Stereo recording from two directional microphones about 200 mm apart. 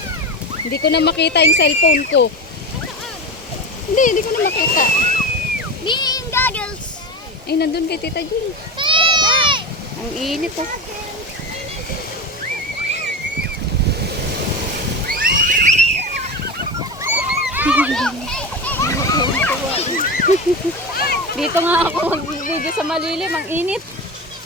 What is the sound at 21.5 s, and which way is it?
Speech, 10° right (ahead or behind).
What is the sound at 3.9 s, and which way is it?
Speech, 40° left (ahead or behind).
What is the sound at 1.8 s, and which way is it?
Speech, 40° left (ahead or behind).